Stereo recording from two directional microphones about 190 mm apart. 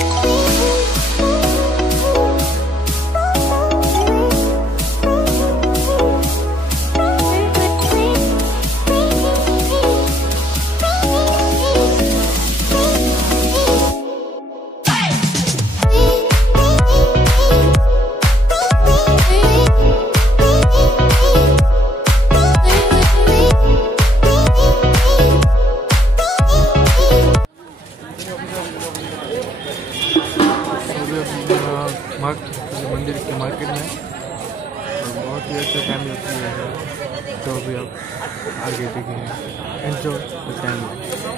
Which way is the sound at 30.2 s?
30° left (ahead or behind).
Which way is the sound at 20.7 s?
Centre (ahead or behind).